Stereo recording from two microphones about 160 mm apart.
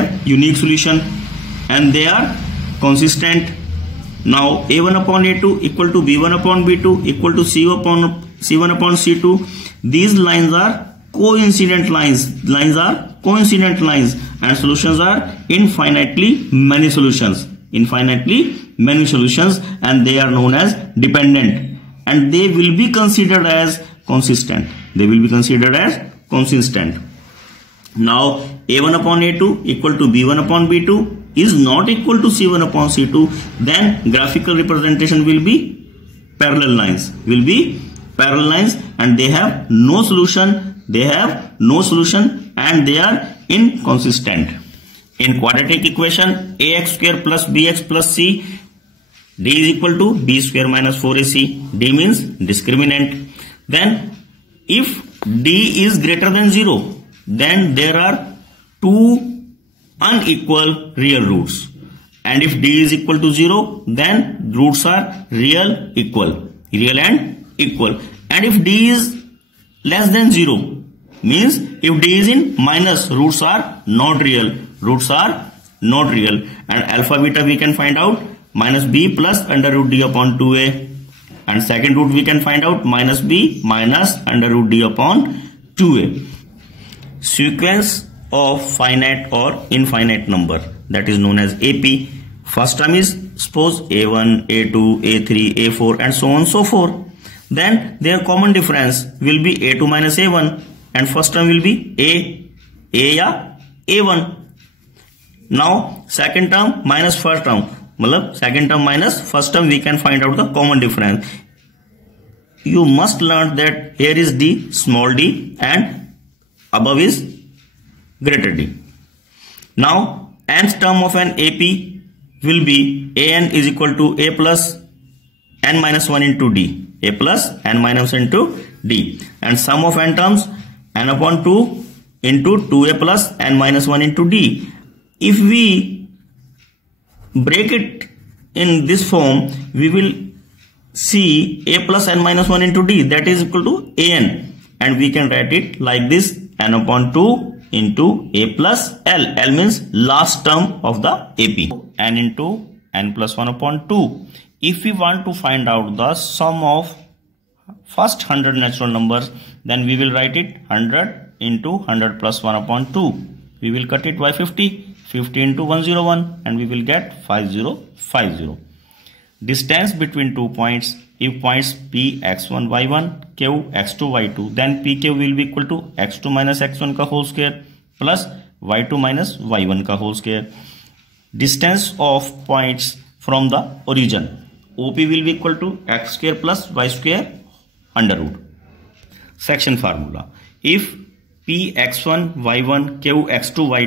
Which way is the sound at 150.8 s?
35° left (ahead or behind).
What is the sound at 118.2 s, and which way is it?
A man's voice, 50° left (ahead or behind).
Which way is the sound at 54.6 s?
50° left (ahead or behind).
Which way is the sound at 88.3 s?
60° left (ahead or behind).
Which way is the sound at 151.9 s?
45° right (ahead or behind).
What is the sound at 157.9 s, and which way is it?
Speech, 40° right (ahead or behind).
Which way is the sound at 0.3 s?
45° left (ahead or behind).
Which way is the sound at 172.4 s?
45° right (ahead or behind).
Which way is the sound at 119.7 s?
60° left (ahead or behind).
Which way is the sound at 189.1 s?
45° right (ahead or behind).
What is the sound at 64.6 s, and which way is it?
Speech, 50° left (ahead or behind).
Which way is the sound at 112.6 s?
50° left (ahead or behind).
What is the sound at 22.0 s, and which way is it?
A man's voice, 35° left (ahead or behind).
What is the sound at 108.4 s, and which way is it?
Speech, 55° left (ahead or behind).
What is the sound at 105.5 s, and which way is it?
Speech, 55° left (ahead or behind).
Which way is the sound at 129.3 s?
50° left (ahead or behind).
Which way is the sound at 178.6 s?
45° right (ahead or behind).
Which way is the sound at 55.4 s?
50° left (ahead or behind).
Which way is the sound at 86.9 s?
55° left (ahead or behind).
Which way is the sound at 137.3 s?
45° left (ahead or behind).